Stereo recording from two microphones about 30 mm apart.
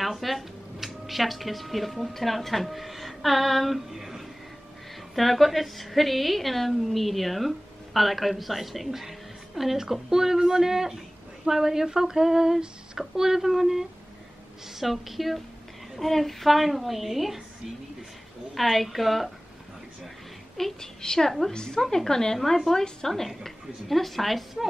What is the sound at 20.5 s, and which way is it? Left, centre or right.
A woman's voice, centre.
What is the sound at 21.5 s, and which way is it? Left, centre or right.
A woman's voice, left.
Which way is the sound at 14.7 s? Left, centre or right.
Centre.